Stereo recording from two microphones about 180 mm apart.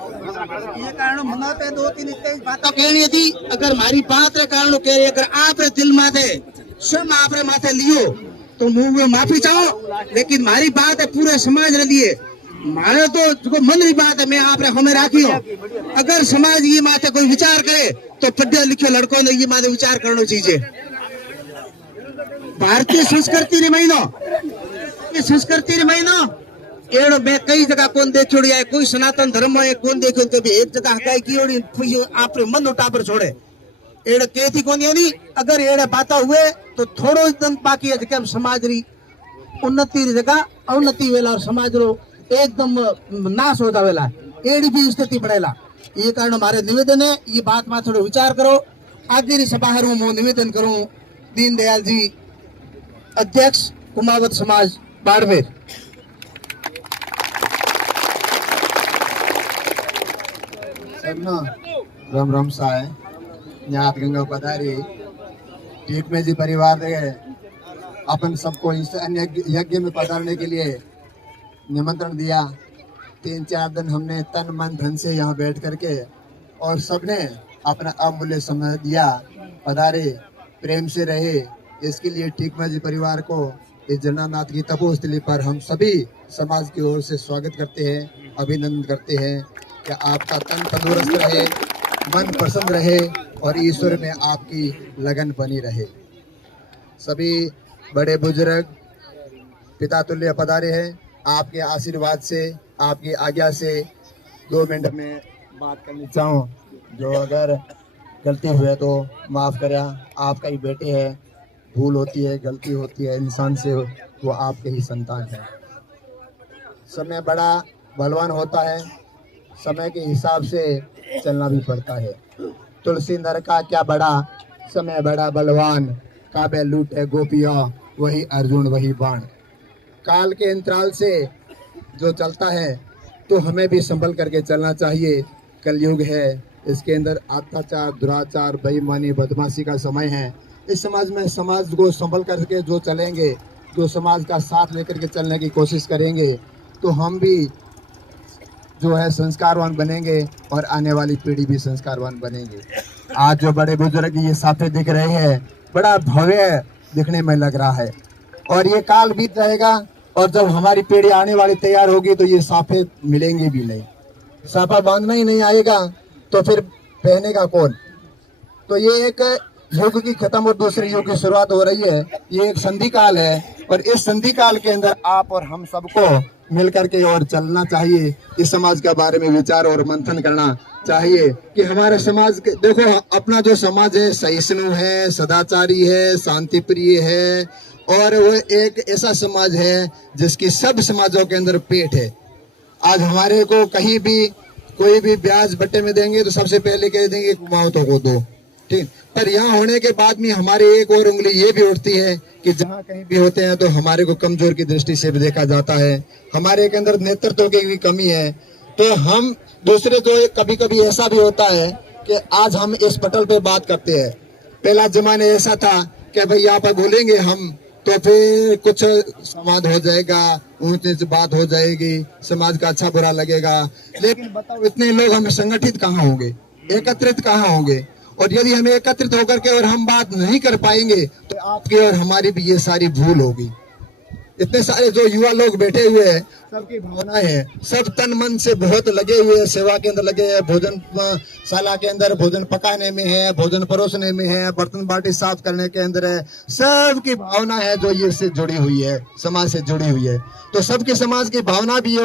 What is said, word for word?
ये कारण मंगा पे दो तीन इतने बातें कहनी थी। अगर मारी बात रे कारण के अगर आपरे दिल माथे स्वयं आपरे माथे लियो तो मुंह माफी चाहो, लेकिन मारी बात है पूरे समाज रे लिए मारे तो जो मन री बात है मैं आप हमें राखी हो। अगर समाज ये माथे कोई विचार करे तो पढ़े लिखे लड़कों ने ये माथे विचार करना चाहिए। भारतीय संस्कृति री महीनो ये संस्कृति री महीनो एड़ो मैं कई जगह कौन देखियो है, कोई सनातन धर्म में कौन देखियो कभी एक जगह हकाई की आप मन उठा पर छोड़े एड़ के थी कौन यानी अगर एड़े बात हुए तो थोड़ो दिन बाकी है जगह समाज री उन्नति री जगह अवनति वेला और समाज रो एकदम नाश हो जावेला एड़ी भी स्थिति बढ़ेला। ये कारण हमारे निवेदन है ये बात में थोड़ो विचार करो। आगे री सभा रू मैं निवेदन करूं दीनदयाल जी अध्यक्ष कुमावत समाज बाड़मेर। राम राम साय यहाँ गंगा पधारी टीट में जी परिवार अपन सबको इस अन्य यज्ञ में पधारने के लिए निमंत्रण दिया। तीन चार दिन हमने तन मन धन से यहाँ बैठ करके और सबने अपना अमूल्य समय दिया, पधारे प्रेम से रहे। इसके लिए टीकमा जी परिवार को इस जगन्नाथ की तपोस्थली पर हम सभी समाज की ओर से स्वागत करते हैं, अभिनंदन करते हैं कि आपका तन तंदुरुस्त रहे, मन प्रसन्न रहे और ईश्वर में आपकी लगन बनी रहे। सभी बड़े बुजुर्ग पिता तुल्य पधारे हैं। आपके आशीर्वाद से आपकी आज्ञा से दो मिनट में बात करनी चाहूँ, जो अगर गलती हुए तो माफ़ करें। आपका ही बेटे है, भूल होती है, गलती होती है इंसान से, वो आपके ही संतान है। समय बड़ा बलवान होता है, समय के हिसाब से चलना भी पड़ता है। तुलसी नर का क्या बड़ा, समय बड़ा बलवान, काबे लूटे गोपिया वही अर्जुन वही बाण। काल के अंतराल से जो चलता है तो हमें भी संभल करके चलना चाहिए। कलयुग है, इसके अंदर अत्याचार, दुराचार, बेईमानी, बदमाशी का समय है। इस समाज में समाज को संभल करके जो चलेंगे, जो समाज का साथ लेकर के चलने की कोशिश करेंगे तो हम भी जो है संस्कारवान बनेंगे और आने वाली पीढ़ी भी संस्कारवान बनेंगे। आज जो बड़े बुजुर्ग ये साफे दिख रहे हैं, बड़ा भव्य दिखने में लग रहा है और ये काल बीत जाएगा और जब हमारी पीढ़ी आने वाली तैयार होगी तो ये साफे मिलेंगे भी नहीं। साफा बांधना ही नहीं आएगा तो फिर पहनेगा कौन। तो ये एक युग की खत्म और दूसरे युग की शुरुआत हो रही है। ये एक संधि काल है और इस संधि काल के अंदर आप और हम सबको मिल करके और चलना चाहिए। इस समाज के बारे में विचार और मंथन करना चाहिए कि हमारे समाज के, देखो अपना जो समाज है सहिष्णु है, सदाचारी है, शांति प्रिय है और वो एक ऐसा समाज है जिसकी सब समाजों के अंदर पेट है। आज हमारे को कहीं भी कोई भी ब्याज बट्टे में देंगे तो सबसे पहले कह देंगे कुमावतों को दो, ठीक। पर यहाँ होने के बाद में हमारी एक और उंगली ये भी उठती है कि जहाँ कहीं भी होते हैं तो हमारे को कमजोर की दृष्टि से भी देखा जाता है, हमारे के अंदर नेतृत्व की भी कमी है। तो हम दूसरे जो कभी कभी ऐसा भी होता है कि आज हम इस पटल पे बात करते हैं। पहला जमाने ऐसा था कि भाई यहाँ पर बोलेंगे हम तो फिर कुछ समाज हो जाएगा, ऊंच नीच बात हो जाएगी, समाज का अच्छा बुरा लगेगा। लेकिन बताओ इतने लोग हम संगठित कहाँ होंगे, एकत्रित कहाँ होंगे। और यदि हम एकत्रित होकर के और हम बात नहीं कर पाएंगे तो आपकी और हमारी भी ये सारी भूल होगी। इतने सारे जो युवा लोग बैठे हुए हैं, सबकी भावनाएं हैं, सब तन मन से बहुत लगे हुए हैं, सेवा के अंदर लगे हैं, भोजन शाला के अंदर भोजन पकाने में है, भोजन परोसने में है, बर्तन बाटी साफ करने के अंदर है। सबकी भावना है जो ये से जुड़ी हुई है, समाज से जुड़ी हुई है। तो सबकी समाज की भावना भी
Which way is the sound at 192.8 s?
55° left (ahead or behind).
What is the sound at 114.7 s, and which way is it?
A man's voice, 20° left (ahead or behind).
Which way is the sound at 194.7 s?
60° left (ahead or behind).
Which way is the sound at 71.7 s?
30° left (ahead or behind).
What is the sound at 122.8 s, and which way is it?
A man's voice, 10° left (ahead or behind).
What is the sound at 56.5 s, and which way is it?
Typing, 50° right (ahead or behind).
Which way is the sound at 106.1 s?
40° left (ahead or behind).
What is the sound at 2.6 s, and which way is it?
A man's voice, 30° left (ahead or behind).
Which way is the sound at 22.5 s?
55° left (ahead or behind).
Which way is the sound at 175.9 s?
45° left (ahead or behind).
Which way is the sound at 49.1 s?
50° right (ahead or behind).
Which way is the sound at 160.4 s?
30° left (ahead or behind).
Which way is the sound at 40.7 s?
20° right (ahead or behind).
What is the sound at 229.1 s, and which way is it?
A man's voice, 65° left (ahead or behind).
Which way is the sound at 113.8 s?
40° left (ahead or behind).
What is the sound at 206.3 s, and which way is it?
A man's voice, 60° left (ahead or behind).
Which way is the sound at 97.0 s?
65° left (ahead or behind).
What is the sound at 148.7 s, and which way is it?
Speech, 15° right (ahead or behind).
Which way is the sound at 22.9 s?
55° left (ahead or behind).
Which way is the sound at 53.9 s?
55° right (ahead or behind).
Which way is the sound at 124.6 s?
30° right (ahead or behind).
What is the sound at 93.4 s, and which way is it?
A man's voice, 65° left (ahead or behind).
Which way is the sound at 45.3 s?
20° right (ahead or behind).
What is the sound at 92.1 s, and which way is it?
A man's voice, 55° left (ahead or behind).